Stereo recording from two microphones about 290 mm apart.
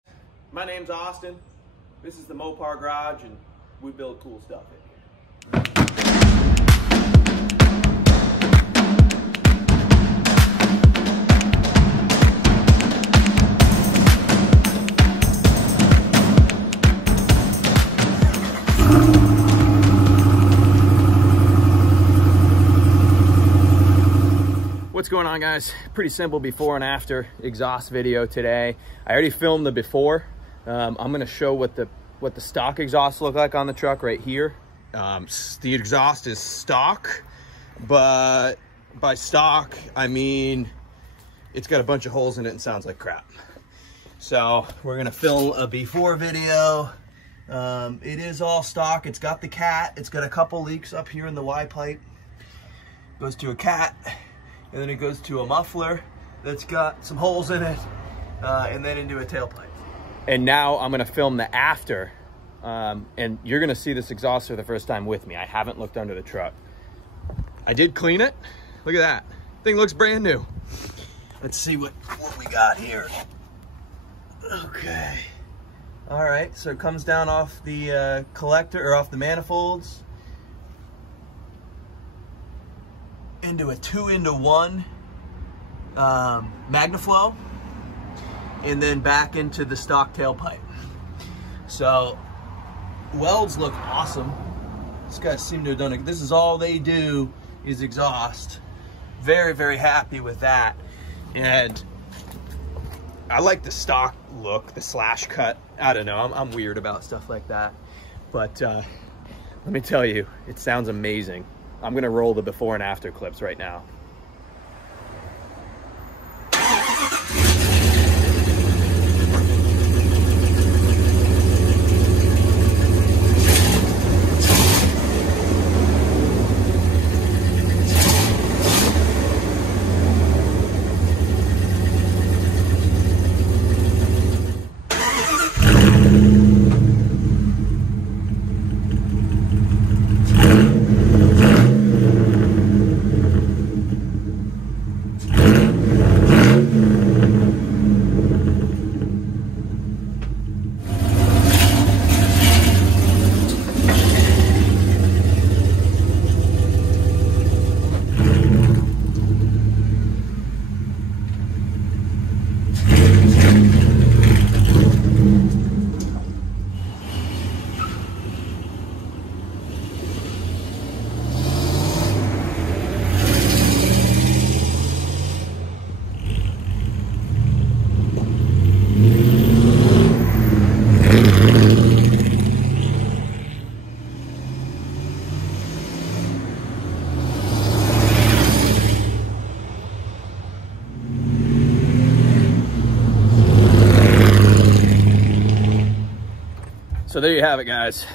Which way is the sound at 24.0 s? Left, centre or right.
Centre.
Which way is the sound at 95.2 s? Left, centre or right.
Centre.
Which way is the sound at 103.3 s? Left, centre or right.
Centre.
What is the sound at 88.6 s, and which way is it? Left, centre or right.
Speech, centre.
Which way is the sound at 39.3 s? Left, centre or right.
Centre.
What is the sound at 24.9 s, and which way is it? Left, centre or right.
Speech, centre.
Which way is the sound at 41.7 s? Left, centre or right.
Centre.